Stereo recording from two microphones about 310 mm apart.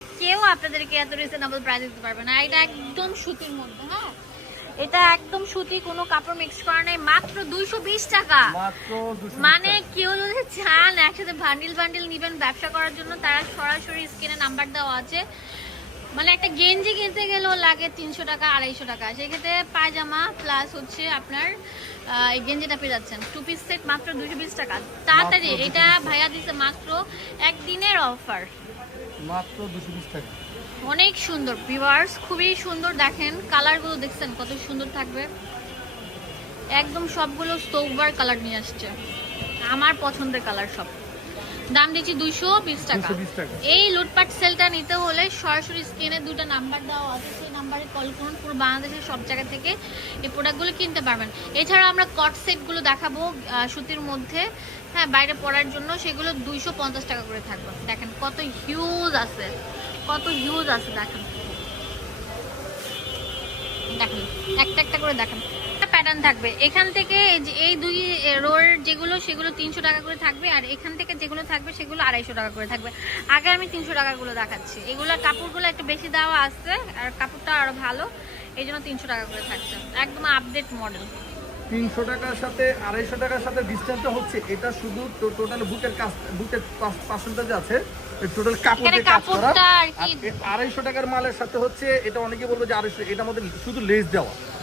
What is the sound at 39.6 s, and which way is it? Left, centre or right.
A woman's voice, centre.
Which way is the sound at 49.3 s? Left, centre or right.
Centre.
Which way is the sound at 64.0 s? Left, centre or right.
Centre.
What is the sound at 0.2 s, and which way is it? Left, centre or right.
A woman's voice, centre.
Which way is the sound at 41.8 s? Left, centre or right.
Centre.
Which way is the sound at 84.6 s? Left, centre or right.
Centre.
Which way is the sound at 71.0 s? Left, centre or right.
Centre.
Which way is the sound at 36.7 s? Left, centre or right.
Centre.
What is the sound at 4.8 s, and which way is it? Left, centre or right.
A woman's voice, centre.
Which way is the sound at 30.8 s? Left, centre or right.
Centre.